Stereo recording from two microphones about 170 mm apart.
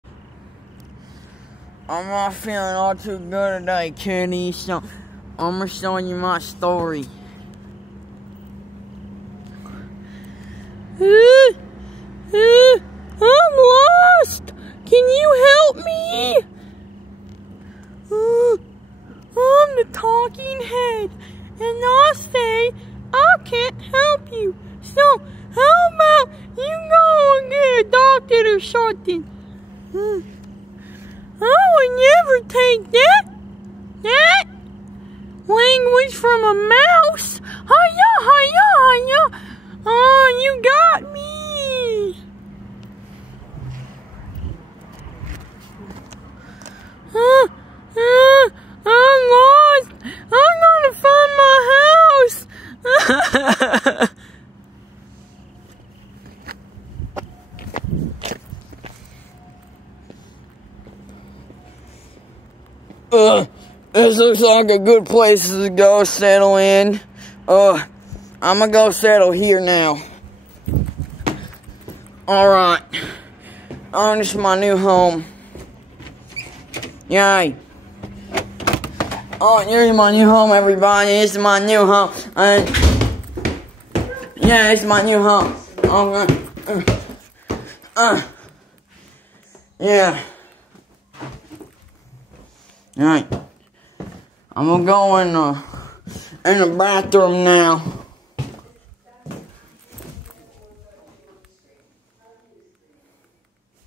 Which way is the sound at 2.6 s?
25° right (ahead or behind).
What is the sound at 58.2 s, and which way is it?
Walk, 35° right (ahead or behind).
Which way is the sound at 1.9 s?
Centre (ahead or behind).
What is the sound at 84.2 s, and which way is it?
Speech, 10° left (ahead or behind).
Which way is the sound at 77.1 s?
10° left (ahead or behind).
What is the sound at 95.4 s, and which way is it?
Speech, 20° left (ahead or behind).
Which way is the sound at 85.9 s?
35° left (ahead or behind).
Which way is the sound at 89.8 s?
15° left (ahead or behind).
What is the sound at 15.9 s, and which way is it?
Speech, 5° left (ahead or behind).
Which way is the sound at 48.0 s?
5° right (ahead or behind).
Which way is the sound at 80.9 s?
Centre (ahead or behind).